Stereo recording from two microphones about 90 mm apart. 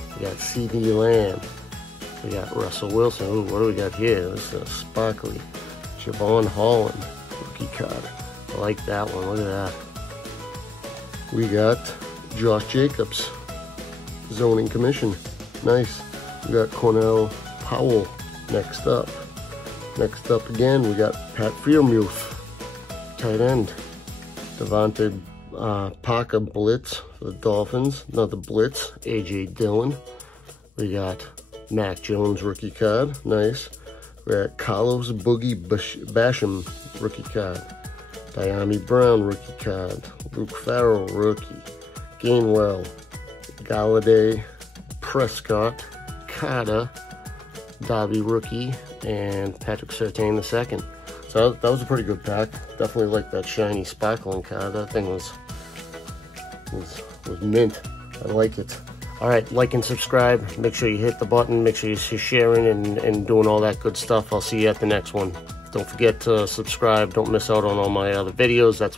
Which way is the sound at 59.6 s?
15° left (ahead or behind).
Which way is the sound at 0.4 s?
15° left (ahead or behind).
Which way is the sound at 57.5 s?
10° right (ahead or behind).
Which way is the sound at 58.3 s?
40° right (ahead or behind).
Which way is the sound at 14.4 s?
15° left (ahead or behind).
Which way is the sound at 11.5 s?
15° left (ahead or behind).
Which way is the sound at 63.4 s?
10° left (ahead or behind).